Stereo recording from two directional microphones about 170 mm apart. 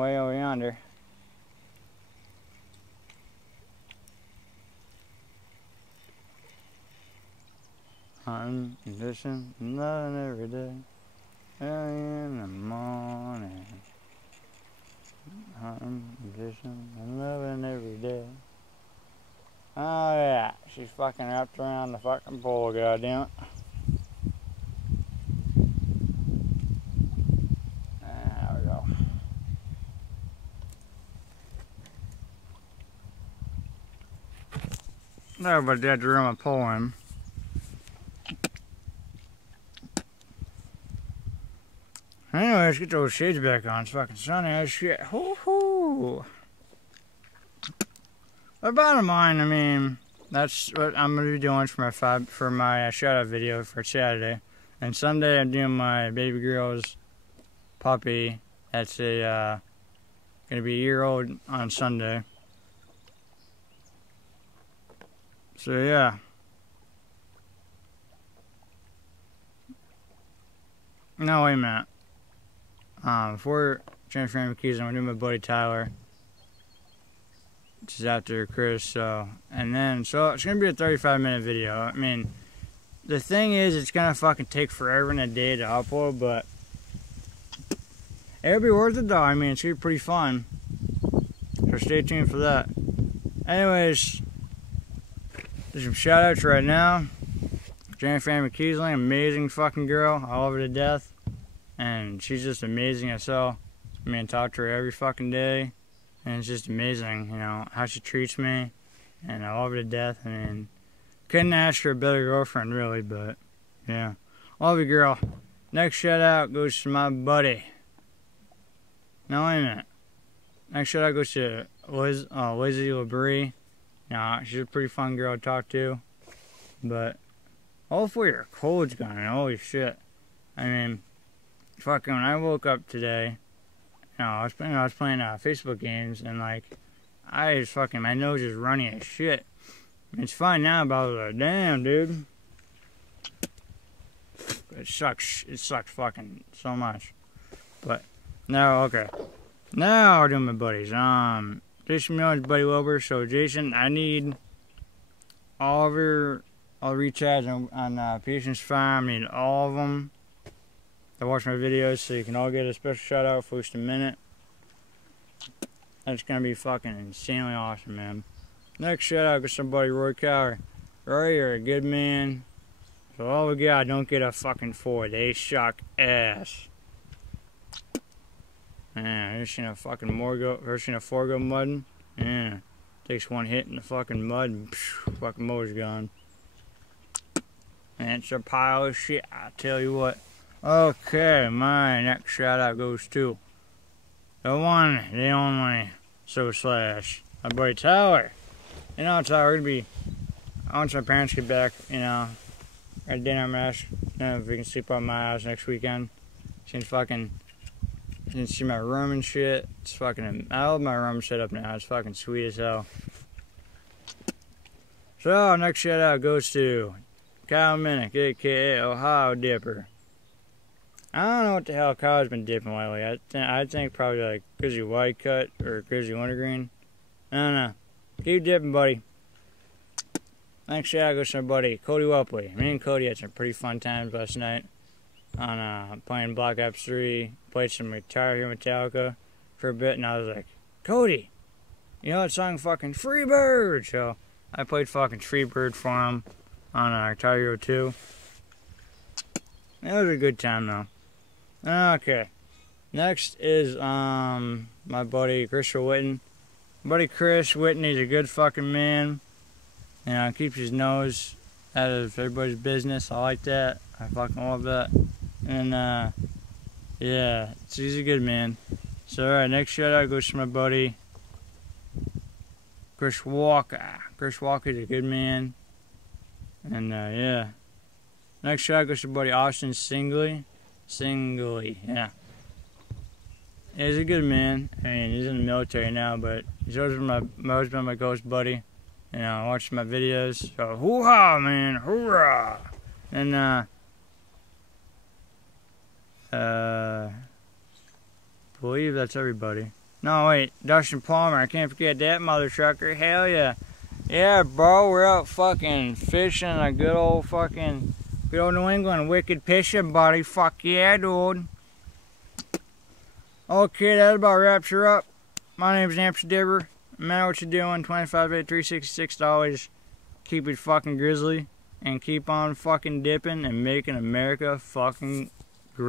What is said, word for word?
Way over yonder. Hunting, fishing, loving every day. Early in the morning. Hunting, fishing, and loving every day. Oh yeah, she's fucking wrapped around the fucking pole, goddammit. There we go. There, but I drew my pole in. Anyway, let's get those shades back on. It's fucking sunny as shit. Hoo hoo. But bottom line, I mean, that's what I'm gonna be doing for my five, for my uh, shout out video for Saturday. And Sunday I'm doing my baby girl's puppy. That's a uh, gonna be a year old on Sunday. So yeah. No, wait a minute. Um, before transferring the keys, I'm gonna do my buddy Tyler, which is after Chris. So, and then so it's gonna be a thirty-five minute video. I mean, the thing is, it's gonna fucking take forever in a day to upload, but it'll be worth it though. I mean, it's gonna be pretty fun. So stay tuned for that. Anyways, there's some shout outs right now. Jennifer McKeesley, amazing fucking girl. I love her to death. And she's just amazing as hell. I mean, I talk to her every fucking day. And it's just amazing, you know, how she treats me. And I love her to death. I mean, couldn't ask for a better girlfriend, really, but, yeah. Love you, girl. Next shout out goes to my buddy. No, wait a minute. Next shout out goes to Liz, uh, Lizzie LeBrie. Nah, she's a pretty fun girl to talk to. But, hopefully her cold's gone. Holy shit. I mean, fucking when I woke up today, you know, I was playing, I was playing uh, Facebook games, and like, I just fucking, my nose is runny as shit. It's fine now, but I was like, damn, dude. It sucks, it sucks fucking so much. But, now, okay. Now we're doing my buddies. Um, Jason Miller's buddy Wilbur. So, Jason, I need all of your, all the retards on, on uh, Patience Farm. I need all of them to watch my videos, so you can all get a special shout out for just a minute. That's gonna be fucking insanely awesome, man. Next shout out to somebody, Roy Cowher. Roy, you're a good man. So all we got, don't get a fucking Ford. They suck ass. Man, you're seeing a fucking Morgo, you're seeing a Forgo mudding. Yeah. Takes one hit in the fucking mud and phew, fucking motor's gone. Man, it's a pile of shit, I tell you what. Okay, my next shout out goes to the one, the only, so slash, my boy Tyler. You know, Tyler, gonna be, once my parents get back, you know, at dinner mess, you know, if we can sleep on my house next weekend. Since fucking, you can see my room and shit. It's fucking, I love my room set up now. It's fucking sweet as hell. So, next shout out goes to Kyle Minnick, aka Ohio Dipper. I don't know what the hell Kyle's been dipping lately. I, th I think probably like Grizzly White Cut or Grizzly Wintergreen. I don't know. Keep dipping, buddy. Next shout out goes to my buddy, Cody Wepley. Me and Cody had some pretty fun times last night on uh, playing Black Ops three. Played some Guitar Hero Metallica for a bit, and I was like, Cody, you know that song fucking Freebird? So I played fucking Freebird for him on uh, Guitar Hero two. It was a good time though. Okay. Next is um my buddy Christopher Whitten. My buddy Chris Whitten, he's a good fucking man. You know, keeps his nose out of everybody's business. I like that. I fucking love that. And uh yeah, so he's a good man. So alright, next shout out goes to my buddy Chris Walker. Chris Walker's a good man. And uh yeah. Next shout out goes to my buddy Austin Singley. Singley, yeah. Yeah, he's a good man. I mean, he's in the military now, but he's always been my, always been my ghost buddy. You know, watching my videos. So, hoo-ha, man, hoorah! And, uh, uh, I believe that's everybody. No, wait, Dustin Palmer, I can't forget that mother trucker. Hell yeah. Yeah, bro, we're out fucking fishing a good old fucking, good old New England wicked fishing, buddy. Fuck yeah, dude. Okay, that about wraps her up. My name's Amster Dibber. Man, what you doing? twenty-five eight three sixty-six dollars. Keep it fucking grizzly. And keep on fucking dipping and making America fucking great.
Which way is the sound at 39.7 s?
5° right (ahead or behind).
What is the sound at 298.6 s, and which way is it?
Speech, 15° left (ahead or behind).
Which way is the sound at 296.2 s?
15° left (ahead or behind).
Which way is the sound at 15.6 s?
10° left (ahead or behind).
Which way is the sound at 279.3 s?
20° left (ahead or behind).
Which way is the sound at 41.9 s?
15° left (ahead or behind).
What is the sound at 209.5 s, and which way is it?
Speech, 20° left (ahead or behind).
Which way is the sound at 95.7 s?
15° left (ahead or behind).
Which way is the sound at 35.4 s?
15° left (ahead or behind).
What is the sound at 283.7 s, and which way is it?
Speech, 20° left (ahead or behind).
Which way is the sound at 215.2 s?
20° left (ahead or behind).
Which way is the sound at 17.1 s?
25° left (ahead or behind).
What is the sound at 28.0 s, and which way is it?
Cattle, 25° left (ahead or behind).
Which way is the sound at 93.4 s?
20° left (ahead or behind).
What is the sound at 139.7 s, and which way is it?
Speech, 15° left (ahead or behind).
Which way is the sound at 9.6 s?
20° left (ahead or behind).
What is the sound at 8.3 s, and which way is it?
Cricket, 20° left (ahead or behind).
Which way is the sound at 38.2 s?
5° right (ahead or behind).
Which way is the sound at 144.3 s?
20° left (ahead or behind).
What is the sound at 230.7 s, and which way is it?
Speech, 20° left (ahead or behind).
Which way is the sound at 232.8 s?
20° left (ahead or behind).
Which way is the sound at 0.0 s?
20° left (ahead or behind).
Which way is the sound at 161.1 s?
20° left (ahead or behind).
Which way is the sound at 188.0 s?
20° left (ahead or behind).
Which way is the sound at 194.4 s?
20° left (ahead or behind).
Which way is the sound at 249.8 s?
20° left (ahead or behind).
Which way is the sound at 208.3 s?
20° left (ahead or behind).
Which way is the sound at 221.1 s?
20° left (ahead or behind).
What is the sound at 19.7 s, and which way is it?
Speech, 35° left (ahead or behind).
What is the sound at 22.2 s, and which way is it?
Speech, 15° left (ahead or behind).